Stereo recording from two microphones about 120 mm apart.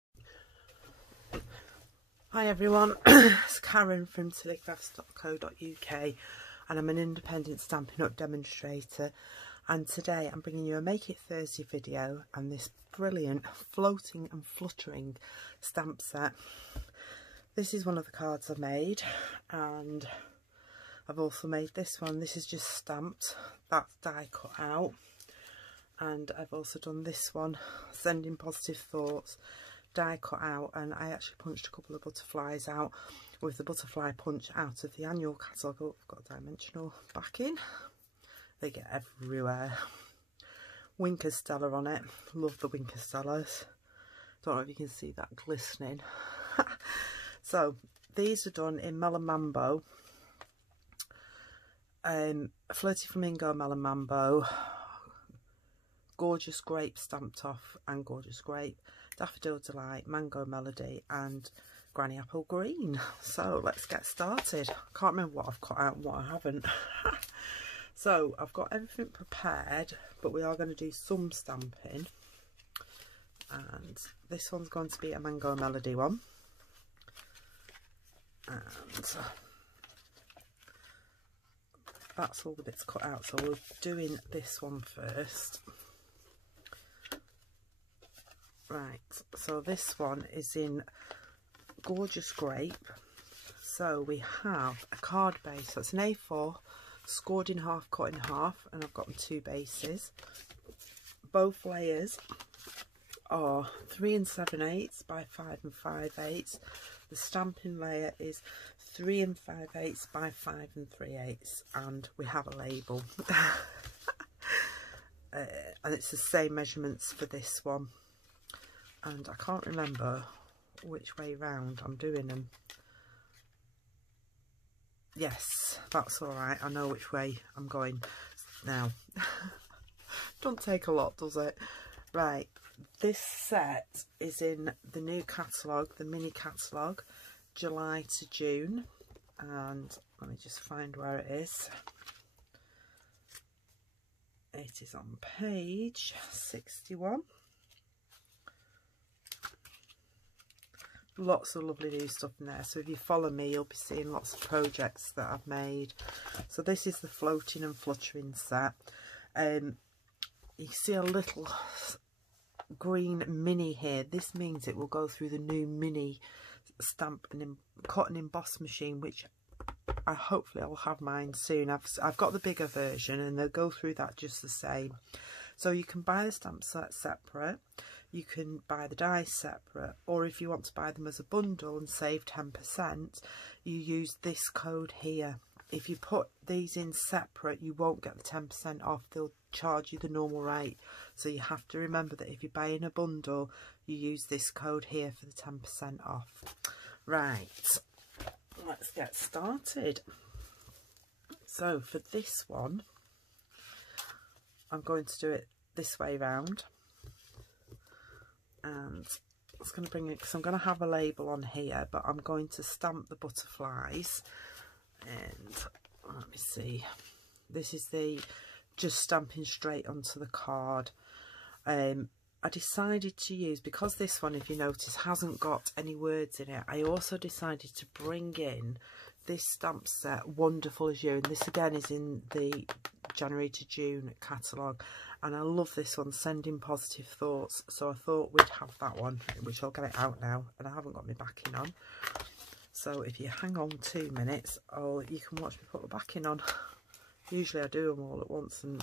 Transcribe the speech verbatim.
Hi everyone, it's Karen from telegraphs dot co dot U K and I'm an independent Stampin' Up demonstrator, and today I'm bringing you a Make It Thursday video and this brilliant floating and fluttering stamp set. This is one of the cards I've made, and I've also made this one. This is just stamped, that's die cut out, and I've also done this one, Sending Positive Thoughts, die cut out, and I actually punched a couple of butterflies out with the butterfly punch out of the annual catalogue. Oh, I've got a dimensional backing, they get everywhere. Winker Stella on it, love the Winker Stellas, don't know if you can see that glistening. So these are done in Melon Mambo, um, Flirty Flamingo Melon Mambo, Gorgeous Grape stamped off and Gorgeous Grape, Daffodil Delight, Mango Melody and Granny Apple Green. So let's get started. I can't remember what I've cut out and what I haven't. So I've got everything prepared, but we are going to do some stamping, and this one's going to be a Mango Melody one, and that's all the bits cut out, so we're doing this one first. Right, so this one is in Gorgeous Grape. So we have a card base, so it's an A four, scored in half, cut in half, and I've got them two bases. Both layers are three and seven eighths by five and five eighths. The stamping layer is three and five eighths by five and three eighths, and we have a label. uh, and it's the same measurements for this one. And I can't remember which way round I'm doing them. Yes, that's alright, I know which way I'm going now. Don't take a lot, does it? Right, this set is in the new catalogue, the mini catalogue, July to June. And let me just find where it is. It is on page sixty-one. Lots of lovely new stuff in there, so if you follow me you'll be seeing lots of projects that I've made. So this is the floating and fluttering set. Um, you see a little green mini here. This means it will go through the new mini stamp and cotton emboss machine, which I hopefully I'll have mine soon. I've, I've got the bigger version and they'll go through that just the same. So you can buy the stamp set separate, you can buy the dies separate, or if you want to buy them as a bundle and save ten percent, you use this code here. If you put these in separate, you won't get the ten percent off, they'll charge you the normal rate. So you have to remember that if you buy in a bundle, you use this code here for the ten percent off. Right, let's get started. So for this one, I'm going to do it this way round. And it's going to bring it, because I'm going to have a label on here, but I'm going to stamp the butterflies. And let me see, this is the just stamping straight onto the card. um I decided to use, because this one, if you notice, hasn't got any words in it, I also decided to bring in this stamp set, Wonderful As You, and this again is in the January to June catalogue, and I love this one, Sending Positive Thoughts, so I thought we'd have that one, which I'll get it out now, and I haven't got my backing on. So if you hang on two minutes, or you can watch me put the backing on. Usually I do them all at once and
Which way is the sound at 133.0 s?
65° right (ahead or behind).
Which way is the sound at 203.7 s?
40° right (ahead or behind).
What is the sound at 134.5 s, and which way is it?
Speech, 35° right (ahead or behind).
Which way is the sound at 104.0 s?
40° right (ahead or behind).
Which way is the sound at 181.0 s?
40° right (ahead or behind).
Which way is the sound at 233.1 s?
35° right (ahead or behind).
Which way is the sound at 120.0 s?
40° right (ahead or behind).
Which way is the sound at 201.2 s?
45° right (ahead or behind).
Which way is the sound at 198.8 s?
50° right (ahead or behind).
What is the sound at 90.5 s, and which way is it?
Speech, 30° right (ahead or behind).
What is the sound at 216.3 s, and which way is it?
Speech, 40° right (ahead or behind).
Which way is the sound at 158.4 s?
35° right (ahead or behind).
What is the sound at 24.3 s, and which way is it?
Speech, 65° right (ahead or behind).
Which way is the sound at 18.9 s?
65° right (ahead or behind).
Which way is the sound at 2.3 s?
30° right (ahead or behind).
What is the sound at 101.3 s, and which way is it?
Speech, 50° right (ahead or behind).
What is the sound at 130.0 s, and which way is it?
Speech, 35° right (ahead or behind).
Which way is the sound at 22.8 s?
35° right (ahead or behind).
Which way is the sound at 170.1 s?
40° right (ahead or behind).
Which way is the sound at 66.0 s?
70° right (ahead or behind).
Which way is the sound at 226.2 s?
15° right (ahead or behind).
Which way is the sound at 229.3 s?
30° right (ahead or behind).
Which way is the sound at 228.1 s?
10° right (ahead or behind).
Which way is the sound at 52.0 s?
35° right (ahead or behind).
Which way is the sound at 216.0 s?
30° right (ahead or behind).